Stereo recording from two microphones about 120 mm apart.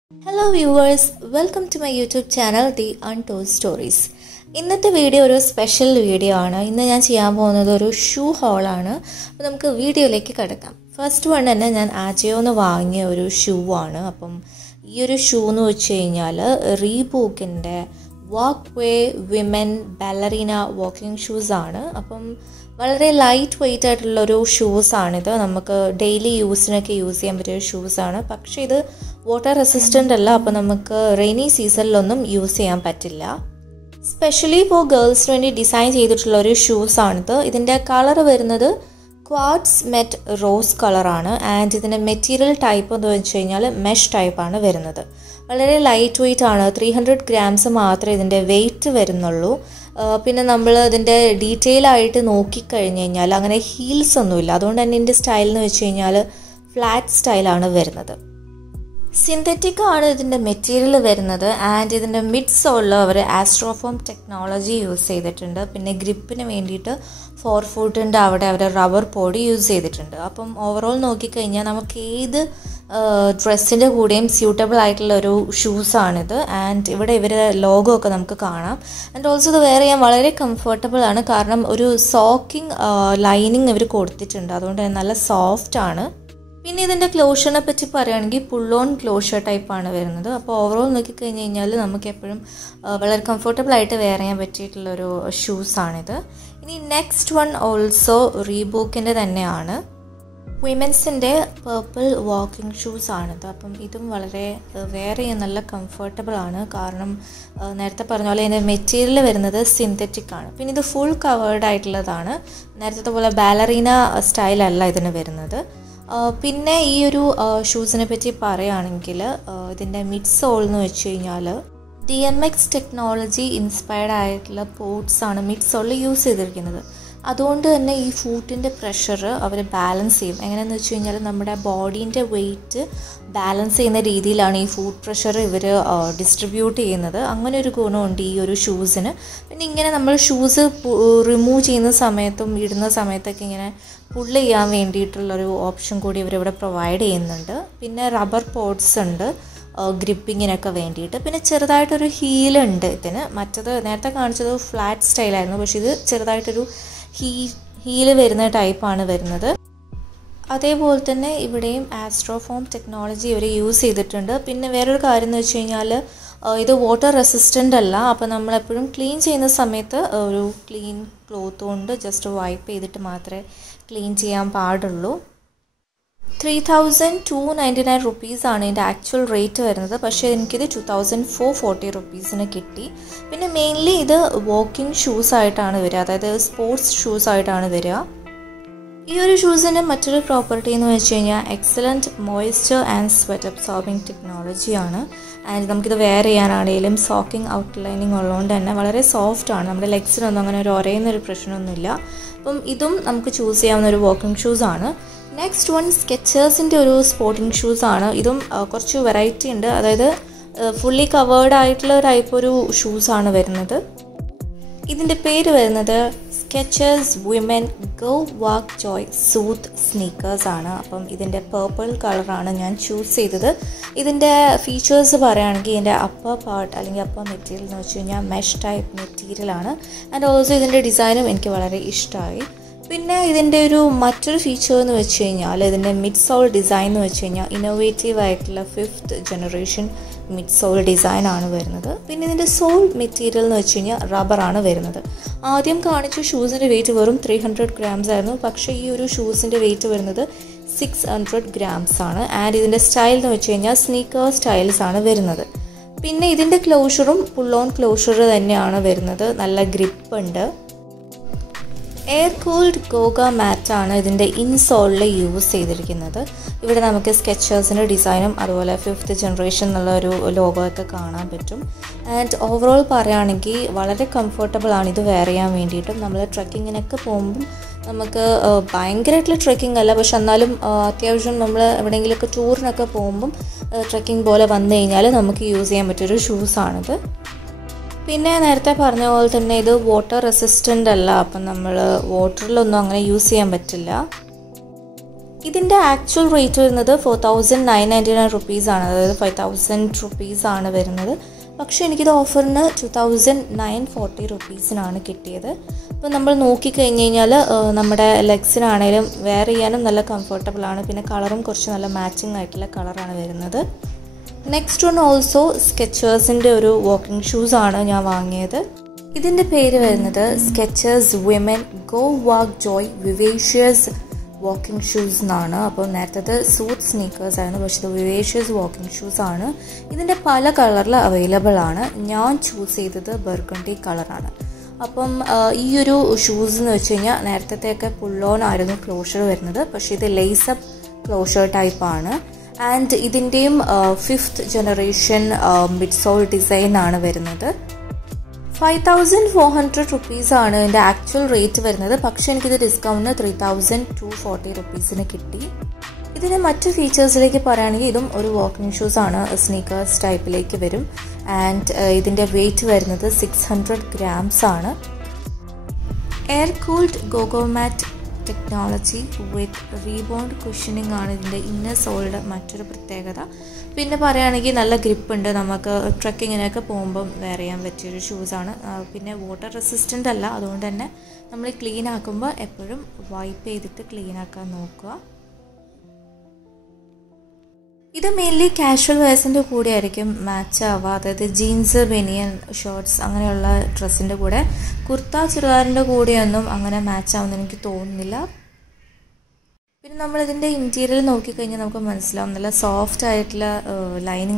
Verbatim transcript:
Hello viewers, welcome to my YouTube channel The Untold Stories. ഇന്നത്തെ video ഒരു special video ആണ്. ഇന്ന് ഞാൻ ചെയ്യാൻ പോകുന്നത് ഒരു ഷൂ ഹോൾ ആണ്. അപ്പോൾ നമുക്ക് വീഡിയോയിലേക്ക് കടക്കാം. ഫസ്റ്റ് വൺ തന്നെ ഞാൻ ആജിയോന്ന് വാങ്ങിയ ഒരു ഷൂ ആണ്. അപ്പം ഈ ഒരു ഷൂ എന്ന് വെച്ച് കഴിഞ്ഞാൽ റീബോക്കിൻ്റെ വാക്ക് വേ വിമൻ ബാലറീന വാക്കിംഗ് ഷൂസ് ആണ്. അപ്പം വളരെ ലൈറ്റ് വെയ്റ്റ് ആയിട്ടുള്ളൊരു ഷൂസാണിത്. നമുക്ക് ഡെയിലി യൂസിനൊക്കെ യൂസ് ചെയ്യാൻ പറ്റിയ ഷൂസാണ്. പക്ഷേ ഇത് വാട്ടർ റെസിസ്റ്റൻ്റ് അല്ല. അപ്പോൾ നമുക്ക് റെയിനി സീസണിലൊന്നും യൂസ് ചെയ്യാൻ പറ്റില്ല. സ്പെഷ്യലി ഫോർ ഗേൾസിന് വേണ്ടി ഡിസൈൻ ചെയ്തിട്ടുള്ള ഒരു ഷൂസാണിത്. ഇതിൻ്റെ കളർ വരുന്നത് ക്വാർട്സ് മെറ്റ് റോസ് കളറാണ്. ആൻഡ് ഇതിൻ്റെ മെറ്റീരിയൽ ടൈപ്പ് എന്ന് വെച്ച് കഴിഞ്ഞാൽ മെഷ് ടൈപ്പാണ് വരുന്നത്. വളരെ ലൈറ്റ് വെയ്റ്റ് ആണ്. ത്രീ ഹൺഡ്രഡ് ഗ്രാംസ് മാത്രമേ ഇതിൻ്റെ വെയ്റ്റ് വരുന്നുള്ളൂ. പിന്നെ നമ്മൾ ഇതിൻ്റെ ഡീറ്റെയിൽ ആയിട്ട് നോക്കിക്കഴിഞ്ഞ് കഴിഞ്ഞാൽ അങ്ങനെ ഹീൽസ് ഒന്നുമില്ല. അതുകൊണ്ട് തന്നെ ഇതിൻ്റെ സ്റ്റൈൽ എന്ന് വെച്ച് കഴിഞ്ഞാൽ ഫ്ലാറ്റ് സ്റ്റൈലാണ് വരുന്നത്. സിന്തറ്റിക് ആണ് ഇതിൻ്റെ മെറ്റീരിയൽ വരുന്നത്. ആൻഡ് ഇതിൻ്റെ മിഡ് സോളിൽ അവർ ആസ്ട്രോഫോം ടെക്നോളജി യൂസ് ചെയ്തിട്ടുണ്ട്. പിന്നെ ഗ്രിപ്പിന് വേണ്ടിയിട്ട് ഫോർ ഫുട്ടിൻ്റെ അവിടെ അവർ റബ്ബർ പൊടി യൂസ് ചെയ്തിട്ടുണ്ട്. അപ്പം ഓവറോൾ നോക്കിക്കഴിഞ്ഞാൽ നമുക്ക് ഏത് ഡ്രസ്സിൻ്റെ കൂടെയും സ്യൂട്ടബിൾ ആയിട്ടുള്ള ഒരു ഷൂസാണിത്. ആൻഡ് ഇവിടെ ഇവരുടെ ലോഗോ ഒക്കെ നമുക്ക് കാണാം. ആൻഡ് ഓൾസോ ഇത് വെയർ ചെയ്യാൻ വളരെ കംഫർട്ടബിൾ ആണ്. കാരണം ഒരു സോക്കിംഗ് ലൈനിങ് ഇവർ കൊടുത്തിട്ടുണ്ട്. അതുകൊണ്ട് തന്നെ നല്ല സോഫ്റ്റ് ആണ്. പിന്നെ ഇതിൻ്റെ ക്ലോഷറിനെ പറ്റി പറയുകയാണെങ്കിൽ പുൾ ഓൺ ക്ലോഷർ ടൈപ്പാണ് വരുന്നത്. അപ്പോൾ ഓവറോൾ നോക്കിക്കഴിഞ്ഞ് കഴിഞ്ഞാൽ നമുക്ക് എപ്പോഴും വളരെ കംഫർട്ടബിൾ ആയിട്ട് വെയർ ചെയ്യാൻ പറ്റിയിട്ടുള്ളൊരു ഷൂസാണിത്. ഇനി നെക്സ്റ്റ് വൺ ഓൾസോ റീബോക്കിൻ്റെ തന്നെയാണ്. വിമൻസിൻ്റെ പേർപ്പിൾ വാക്കിംഗ് ഷൂസാണിത്. അപ്പം ഇതും വളരെ വെയർ ചെയ്യാൻ നല്ല കംഫർട്ടബിൾ ആണ്. കാരണം നേരത്തെ പറഞ്ഞ പോലെ ഇതിൻ്റെ മെറ്റീരിയൽ വരുന്നത് സിന്തറ്റിക് ആണ്. പിന്നെ ഇത് ഫുൾ കവേർഡ് ആയിട്ടുള്ളതാണ്. നേരത്തെ പോലെ ബാലറീന സ്റ്റൈലല്ല ഇതിന് വരുന്നത്. പിന്നെ ഈ ഒരു ഷൂസിനെ പറ്റി പറയുകയാണെങ്കിൽ ഇതിൻ്റെ മിഡ് സോൾ എന്ന് വെച്ച് കഴിഞ്ഞാൽ D M X technology inspired ആയിട്ടുള്ള പോർട്സാണ് മിഡ് സോളിൽ യൂസ് ചെയ്തിരിക്കുന്നത്. അതുകൊണ്ട് തന്നെ ഈ ഫൂട്ടിൻ്റെ പ്രഷർ അവർ ബാലൻസ് ചെയ്യും. എങ്ങനെയാണെന്ന് വെച്ച് കഴിഞ്ഞാൽ നമ്മുടെ ബോഡീൻ്റെ വെയ്റ്റ് ബാലൻസ് ചെയ്യുന്ന രീതിയിലാണ് ഈ ഫൂട്ട് പ്രഷർ ഇവർ ഡിസ്ട്രിബ്യൂട്ട് ചെയ്യുന്നത്. അങ്ങനെ ഒരു ഗുണമുണ്ട് ഈ ഒരു ഷൂസിന്. പിന്നെ ഇങ്ങനെ നമ്മൾ ഷൂസ് റിമൂവ് ചെയ്യുന്ന സമയത്തും ഇടുന്ന സമയത്തൊക്കെ ഇങ്ങനെ പുള്ള് ചെയ്യാൻ വേണ്ടിയിട്ടുള്ളൊരു ഓപ്ഷൻ കൂടി ഇവരിവിടെ പ്രൊവൈഡ് ചെയ്യുന്നുണ്ട്. പിന്നെ റബ്ബർ പോർട്സ് ഉണ്ട് ഗ്രിപ്പിങ്ങിനൊക്കെ വേണ്ടിയിട്ട്. പിന്നെ ചെറുതായിട്ടൊരു ഹീലുണ്ട് ഇതിന്. മറ്റത് നേരത്തെ കാണിച്ചത് ഫ്ലാറ്റ് സ്റ്റൈലായിരുന്നു. പക്ഷേ ഇത് ചെറുതായിട്ടൊരു ഹീ ഹീല് വരുന്ന ടൈപ്പാണ് വരുന്നത്. അതേപോലെ തന്നെ ഇവിടെയും ആസ്ട്രോഫോം ടെക്നോളജി ഇവർ യൂസ് ചെയ്തിട്ടുണ്ട്. പിന്നെ വേറൊരു കാര്യം എന്ന് വെച്ച് കഴിഞ്ഞാൽ ഇത് വാട്ടർ റെസിസ്റ്റൻ്റ് അല്ല. അപ്പോൾ നമ്മളെപ്പോഴും ക്ലീൻ ചെയ്യുന്ന സമയത്ത് ഒരു ക്ലീൻ ക്ലോത്ത് കൊണ്ട് ജസ്റ്റ് വൈപ്പ് ചെയ്തിട്ട് മാത്രമേ ക്ലീൻ ചെയ്യാൻ പാടുള്ളൂ. Three thousand two ninety nine റുപ്പീസാണ് ഇതിൻ്റെ ആക്ച്വൽ റേറ്റ് വരുന്നത്. പക്ഷേ എനിക്കിത് ടു തൗസൻഡ് ഫോർ ഫോർട്ടി റുപ്പീസിന് കിട്ടി. പിന്നെ മെയിൻലി ഇത് വാക്കിംഗ് ഷൂസായിട്ടാണ് വരിക. അതായത് സ്പോർട്സ് ഷൂസായിട്ടാണ് വരിക. ഈ ഒരു ഷൂസിൻ്റെ മറ്റൊരു പ്രോപ്പർട്ടി എന്ന് വെച്ച് കഴിഞ്ഞാൽ excellent moisture and sweat absorbing ടെക്നോളജിയാണ്. And നമുക്കിത് വെയർ ചെയ്യാനാണെങ്കിലും സോക്കിംഗ് ഔട്ട്ലൈനിങ് ഉള്ളതുകൊണ്ട് തന്നെ വളരെ സോഫ്റ്റാണ്. നമ്മുടെ ലെഗ്സിനൊന്നും അങ്ങനെ ഒരു ഒരയുന്നൊരു പ്രശ്നമൊന്നുമില്ല. അപ്പം ഇതും നമുക്ക് ചൂസ് ചെയ്യാവുന്ന ഒരു വാക്കിംഗ് ഷൂസാണ്. നെക്സ്റ്റ് വൺ സ്കെച്ചേഴ്സിൻ്റെ ഒരു സ്പോർട്ടിംഗ് ഷൂസാണ്. ഇതും കുറച്ച് വെറൈറ്റി ഉണ്ട്. അതായത് ഫുള്ളി കവേർഡ് ആയിട്ടുള്ള ടൈപ്പ് ഒരു ഷൂസാണ് വരുന്നത്. ഇതിൻ്റെ പേര് വരുന്നത് സ്കെച്ചേഴ്സ് വിമൻ ഗോ വാക്ക് ജോയ് സൂത്ത് സ്നീക്കേഴ്സ് ആണ്. അപ്പം ഇതിൻ്റെ പേർപ്പിൾ കളറാണ് ഞാൻ ചൂസ് ചെയ്തത്. ഇതിൻ്റെ ഫീച്ചേഴ്സ് പറയുകയാണെങ്കിൽ ഇതിൻ്റെ അപ്പർ പാർട്ട് അല്ലെങ്കിൽ അപ്പർ മെറ്റീരിയൽ എന്ന് വെച്ച് കഴിഞ്ഞാൽ മെഷ് ടൈപ്പ് മെറ്റീരിയലാണ്. ആൻഡ് ഓൾസോ ഇതിൻ്റെ ഡിസൈനും എനിക്ക് വളരെ ഇഷ്ടമായി. പിന്നെ ഇതിൻ്റെ ഒരു മറ്റൊരു ഫീച്ചർ എന്ന് വെച്ച് കഴിഞ്ഞാൽ ഇതിൻ്റെ മിഡ് സോൾ ഡിസൈൻ എന്ന് വെച്ച് കഴിഞ്ഞാൽ ഇന്നോവേറ്റീവ് ആയിട്ടുള്ള ഫിഫ്ത്ത് ജനറേഷൻ മിഡ് സോൾ ഡിസൈനാണ് വരുന്നത്. പിന്നെ ഇതിൻ്റെ സോൾ മെറ്റീരിയൽ എന്ന് വെച്ച് കഴിഞ്ഞാൽ റബ്ബറാണ് വരുന്നത്. ആദ്യം കാണിച്ച ഷൂസിൻ്റെ വെയിറ്റ് വെറും ത്രീ ഹൺഡ്രഡ് ഗ്രാംസ് ആയിരുന്നു. പക്ഷേ ഈ ഒരു ഷൂസിൻ്റെ വെയിറ്റ് വരുന്നത് സിക്സ് ഹൺഡ്രഡ് ഗ്രാംസ് ആണ്. ആൻഡ് ഇതിൻ്റെ സ്റ്റൈൽ എന്ന് വെച്ച് കഴിഞ്ഞാൽ സ്നീക്കർ സ്റ്റൈൽസ് ആണ് വരുന്നത്. പിന്നെ ഇതിൻ്റെ ക്ലോഷറും പുൾ ഓൺ ക്ലോഷർ തന്നെയാണ് വരുന്നത്. നല്ല ഗ്രിപ്പ് ഉണ്ട്. എയർ കൂൾഡ് ഗോഗ മാറ്റാണ് ഇതിൻ്റെ ഇൻസോളിൽ യൂസ് ചെയ്തിരിക്കുന്നത്. ഇവിടെ നമുക്ക് സ്കെച്ചേഴ്സിൻ്റെ ഡിസൈനും അതുപോലെ ഫിഫ്ത്ത് ജനറേഷൻ എന്നുള്ള ഒരു ലോഗോ ഒക്കെ കാണാൻ പറ്റും. ആൻഡ് ഓവറോൾ പറയുകയാണെങ്കിൽ വളരെ കംഫർട്ടബിൾ ആണ് ഇത് വെയർ ചെയ്യാൻ വേണ്ടിയിട്ടും. നമ്മൾ ട്രെക്കിങ്ങിനൊക്കെ പോകുമ്പം നമുക്ക് ഭയങ്കരമായിട്ടുള്ള ട്രെക്കിംഗ് അല്ല, പക്ഷെ എന്നാലും അത്യാവശ്യം നമ്മൾ എവിടെയെങ്കിലുമൊക്കെ ടൂറിനൊക്കെ പോകുമ്പം ട്രെക്കിംഗ് പോലെ വന്നു കഴിഞ്ഞാൽ നമുക്ക് യൂസ് ചെയ്യാൻ പറ്റിയൊരു ഷൂസാണിത്. പിന്നെ നേരത്തെ പറഞ്ഞ പോലെ തന്നെ ഇത് വാട്ടർ റെസിസ്റ്റൻ്റ് അല്ല. അപ്പം നമ്മൾ വാട്ടറിലൊന്നും അങ്ങനെ യൂസ് ചെയ്യാൻ പറ്റില്ല. ഇതിൻ്റെ ആക്ച്വൽ റേറ്റ് വരുന്നത് four thousand nine ninety nine റുപ്പീസാണ്, അതായത് ഫൈവ് തൗസൻഡ് റുപ്പീസാണ് വരുന്നത്. പക്ഷേ എനിക്കിത് ഓഫറിന് ടു തൗസൻഡ് നയൻ ഫോർട്ടി റുപ്പീസിനാണ് കിട്ടിയത്. അപ്പോൾ നമ്മൾ നോക്കിക്കഴിഞ്ഞ് കഴിഞ്ഞാൽ നമ്മുടെ ലെഗ്സിനാണേലും വെയർ ചെയ്യാനും നല്ല കംഫർട്ടബിളാണ്. പിന്നെ കളറും കുറച്ച് നല്ല മാച്ചിങ് ആയിട്ടുള്ള കളറാണ് വരുന്നത്. നെക്സ്റ്റ് വൺ ഓൾസോ സ്കെച്ചേഴ്സിൻ്റെ ഒരു വാക്കിംഗ് ഷൂസാണ് ഞാൻ വാങ്ങിയത്. ഇതിൻ്റെ പേര് വരുന്നത് സ്കെച്ചേഴ്സ് വിമൻ ഗോ വാക്ക് ജോയ് വിവേഷ്യസ് വാക്കിംഗ് ഷൂസ് എന്നാണ്. അപ്പോൾ നേരത്തെ സൂത്ത് സ്നീക്കേഴ്സ് ആയിരുന്നു, പക്ഷേ ഇത് വിവേഷ്യസ് വാക്കിംഗ് ഷൂസ് ആണ്. ഇതിൻ്റെ പല കളറിൽ അവൈലബിൾ ആണ്. ഞാൻ ചൂസ് ചെയ്തത് ബർഗണ്ടി കളറാണ്. അപ്പം ഈ ഒരു ഷൂസ് എന്ന് വെച്ച് കഴിഞ്ഞാൽ നേരത്തെയൊക്കെ പുള്ളോൺ ആയിരുന്നു ക്ലോഷർ വരുന്നത്, പക്ഷേ ഇത് ലേസപ്പ് ക്ലോഷർ ടൈപ്പാണ്. ആൻഡ് ഇതിൻ്റെയും fifth generation mid soul design ആണ് വരുന്നത്. ഫൈവ് തൗസൻഡ് ഫോർ ഹൺഡ്രഡ് റുപ്പീസാണ് ഇതിൻ്റെ ആക്ച്വൽ റേറ്റ് വരുന്നത്. പക്ഷേ എനിക്കിത് ഡിസ്കൗണ്ടിന് ത്രീ തൗസൻഡ് ടു ഫോർട്ടി റുപ്പീസിന് കിട്ടി. ഇതിൻ്റെ മറ്റു ഫീച്ചേഴ്സിലേക്ക് പറയുകയാണെങ്കിൽ ഇതും ഒരു വാക്കിംഗ് ഷൂസാണ്, സ്നീക്കേഴ്സ് ടൈപ്പിലേക്ക് വരും. ആൻഡ് ഇതിൻ്റെ വെയിറ്റ് വരുന്നത് സിക്സ് ഹൺഡ്രഡ് ഗ്രാംസ് ആണ്. എയർ കൂൾഡ് ഗോഗോമാറ്റ് ടെക്നോളജി വിത്ത് റീബോണ്ട് കുഷനിങ് ആണ് ഇതിൻ്റെ ഇന്നർ സോളിൻ്റെ മറ്റൊരു പ്രത്യേകത. പിന്നെ പറയുകയാണെങ്കിൽ നല്ല ഗ്രിപ്പ് ഉണ്ട്, നമുക്ക് ട്രക്കിങ്ങിനൊക്കെ പോകുമ്പം വെയർ ചെയ്യാൻ പറ്റിയൊരു ഷൂസാണ്. പിന്നെ വാട്ടർ റെസിസ്റ്റൻ്റ് അല്ല, അതുകൊണ്ട് തന്നെ നമ്മൾ ക്ലീൻ ആക്കുമ്പോൾ എപ്പോഴും വൈപ്പ് ചെയ്തിട്ട് ക്ലീൻ ആക്കാൻ നോക്കുക. ഇത് മെയിൻലി കാഷ്വൽ വെയർസിൻ്റെ കൂടെ ആയിരിക്കും മാച്ച് ആവുക. അതായത് ജീൻസ്, ബനിയൻ, ഷർട്ട്സ് അങ്ങനെയുള്ള ഡ്രസ്സിൻ്റെ കൂടെ. കുർത്ത ചുരിദാറിൻ്റെ കൂടെയൊന്നും അങ്ങനെ മാച്ച് ആവുമെന്ന് എനിക്ക് തോന്നുന്നില്ല. പിന്നെ നമ്മളിതിൻ്റെ ഇൻറ്റീരിയൽ നോക്കിക്കഴിഞ്ഞാൽ നമുക്ക് മനസ്സിലാവും നല്ല സോഫ്റ്റ് ആയിട്ടുള്ള ലൈനിങ്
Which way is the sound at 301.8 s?
Centre (ahead or behind).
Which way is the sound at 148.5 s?
5° left (ahead or behind).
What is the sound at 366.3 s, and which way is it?
A woman's voice, 5° left (ahead or behind).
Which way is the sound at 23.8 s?
Centre (ahead or behind).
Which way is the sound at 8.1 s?
Centre (ahead or behind).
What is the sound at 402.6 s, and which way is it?
A woman's voice, 30° left (ahead or behind).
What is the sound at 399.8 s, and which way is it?
A woman's voice, 15° left (ahead or behind).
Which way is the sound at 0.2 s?
5° right (ahead or behind).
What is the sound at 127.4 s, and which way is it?
A woman's voice, 5° right (ahead or behind).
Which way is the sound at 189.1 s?
Centre (ahead or behind).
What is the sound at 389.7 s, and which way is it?
A woman's voice, 25° left (ahead or behind).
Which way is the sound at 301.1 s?
5° right (ahead or behind).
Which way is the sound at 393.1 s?
15° left (ahead or behind).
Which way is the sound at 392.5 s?
35° left (ahead or behind).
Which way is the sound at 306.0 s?
5° right (ahead or behind).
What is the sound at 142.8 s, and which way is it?
A woman's voice, 5° left (ahead or behind).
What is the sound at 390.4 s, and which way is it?
A woman's voice, 35° left (ahead or behind).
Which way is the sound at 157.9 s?
Centre (ahead or behind).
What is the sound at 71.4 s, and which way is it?
A woman's voice, centre (ahead or behind).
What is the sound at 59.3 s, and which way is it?
A woman's voice, 5° left (ahead or behind).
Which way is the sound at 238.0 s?
Centre (ahead or behind).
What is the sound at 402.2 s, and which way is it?
A woman's voice, 5° left (ahead or behind).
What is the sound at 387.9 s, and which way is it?
A woman's voice, 25° left (ahead or behind).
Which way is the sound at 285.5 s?
Centre (ahead or behind).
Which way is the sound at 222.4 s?
15° left (ahead or behind).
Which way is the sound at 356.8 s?
25° left (ahead or behind).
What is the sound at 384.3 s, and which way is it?
A woman's voice, 25° left (ahead or behind).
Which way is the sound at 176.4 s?
5° left (ahead or behind).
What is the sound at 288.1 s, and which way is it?
A woman's voice, centre (ahead or behind).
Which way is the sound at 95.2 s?
10° left (ahead or behind).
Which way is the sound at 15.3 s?
5° right (ahead or behind).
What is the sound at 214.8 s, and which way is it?
A woman's voice, centre (ahead or behind).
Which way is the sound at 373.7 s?
5° left (ahead or behind).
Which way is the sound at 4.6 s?
5° right (ahead or behind).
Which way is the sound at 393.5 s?
35° left (ahead or behind).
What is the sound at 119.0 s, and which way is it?
A woman's voice, centre (ahead or behind).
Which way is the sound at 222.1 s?
Centre (ahead or behind).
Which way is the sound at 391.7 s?
15° left (ahead or behind).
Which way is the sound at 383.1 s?
25° left (ahead or behind).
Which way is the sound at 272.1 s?
10° right (ahead or behind).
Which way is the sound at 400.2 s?
25° left (ahead or behind).